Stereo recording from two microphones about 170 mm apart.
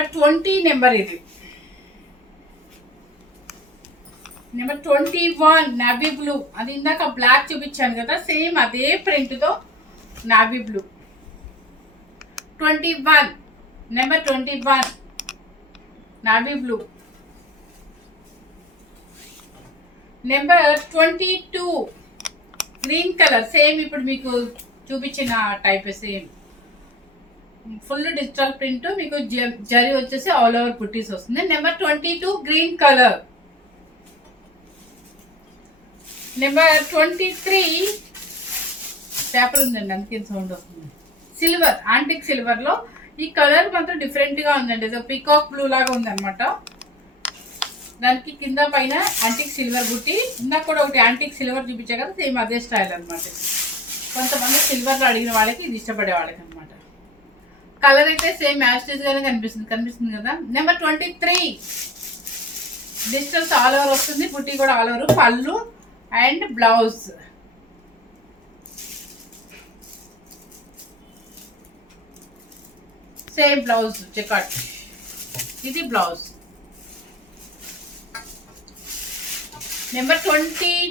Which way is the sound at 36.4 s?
5° right (ahead or behind).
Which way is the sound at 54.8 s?
15° right (ahead or behind).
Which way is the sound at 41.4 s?
15° right (ahead or behind).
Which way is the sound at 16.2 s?
15° right (ahead or behind).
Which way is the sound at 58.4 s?
10° right (ahead or behind).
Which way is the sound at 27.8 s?
10° right (ahead or behind).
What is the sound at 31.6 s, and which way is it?
Speech, 15° right (ahead or behind).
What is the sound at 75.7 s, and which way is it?
A woman's voice, 15° right (ahead or behind).